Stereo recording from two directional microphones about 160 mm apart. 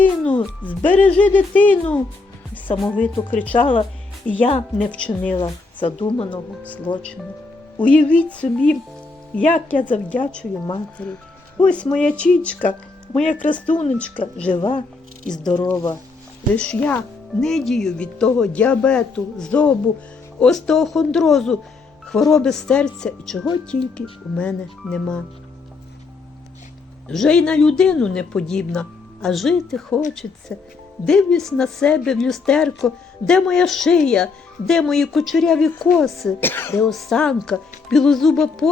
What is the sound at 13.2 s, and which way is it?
Speech, 55° left (ahead or behind).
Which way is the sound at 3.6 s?
35° left (ahead or behind).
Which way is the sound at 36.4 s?
15° left (ahead or behind).